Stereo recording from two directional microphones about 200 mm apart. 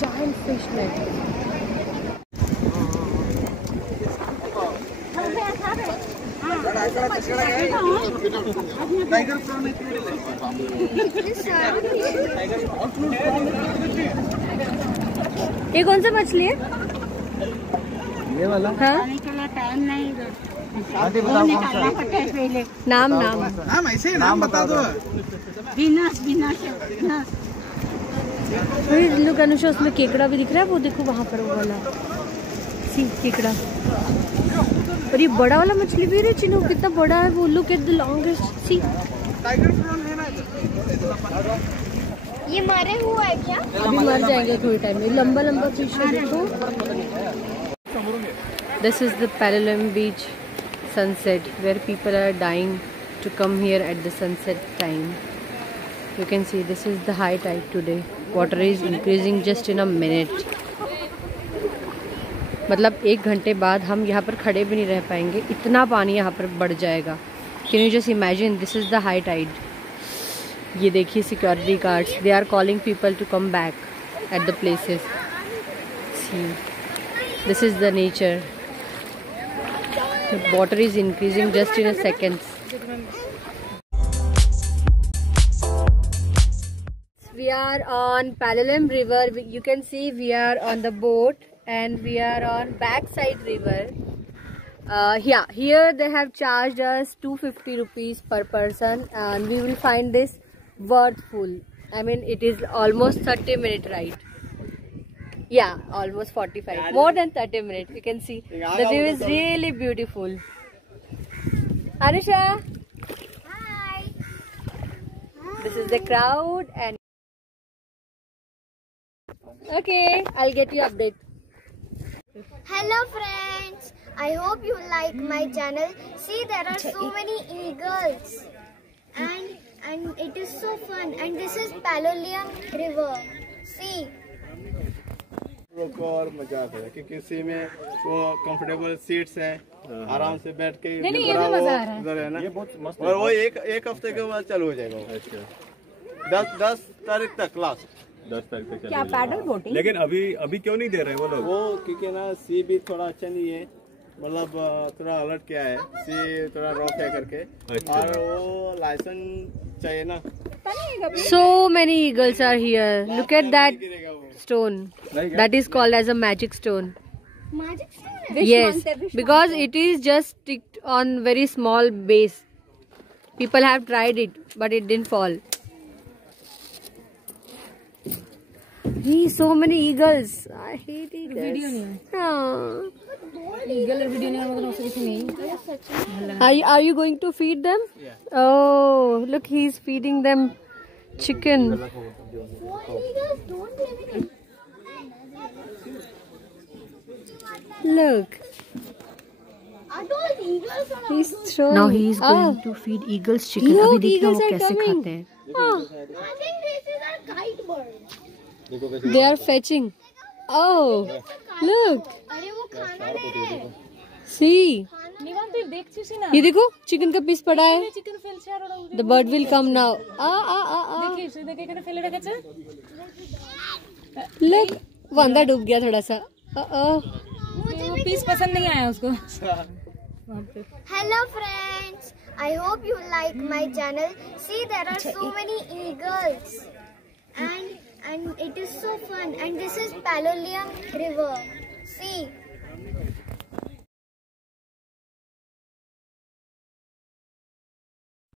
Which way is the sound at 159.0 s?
45° left (ahead or behind).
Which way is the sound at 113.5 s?
15° left (ahead or behind).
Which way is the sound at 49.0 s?
Centre (ahead or behind).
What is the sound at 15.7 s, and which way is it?
Speech, 10° left (ahead or behind).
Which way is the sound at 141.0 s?
25° left (ahead or behind).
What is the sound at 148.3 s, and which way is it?
A man's voice, 20° right (ahead or behind).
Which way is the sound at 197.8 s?
40° left (ahead or behind).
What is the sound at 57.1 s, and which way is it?
Speech, centre (ahead or behind).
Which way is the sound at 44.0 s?
15° left (ahead or behind).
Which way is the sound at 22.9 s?
5° left (ahead or behind).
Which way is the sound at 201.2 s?
25° left (ahead or behind).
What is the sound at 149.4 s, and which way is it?
A woman's voice, 10° left (ahead or behind).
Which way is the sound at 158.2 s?
50° left (ahead or behind).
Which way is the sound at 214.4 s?
30° left (ahead or behind).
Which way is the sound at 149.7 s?
45° right (ahead or behind).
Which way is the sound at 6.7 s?
15° left (ahead or behind).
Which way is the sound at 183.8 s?
35° right (ahead or behind).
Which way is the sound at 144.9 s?
30° right (ahead or behind).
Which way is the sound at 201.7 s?
Centre (ahead or behind).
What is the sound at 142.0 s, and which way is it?
Speech, 5° right (ahead or behind).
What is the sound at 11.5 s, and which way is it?
Speech, 40° left (ahead or behind).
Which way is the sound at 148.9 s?
25° left (ahead or behind).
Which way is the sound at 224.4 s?
35° left (ahead or behind).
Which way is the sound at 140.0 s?
40° right (ahead or behind).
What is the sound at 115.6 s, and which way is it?
Speech, 10° right (ahead or behind).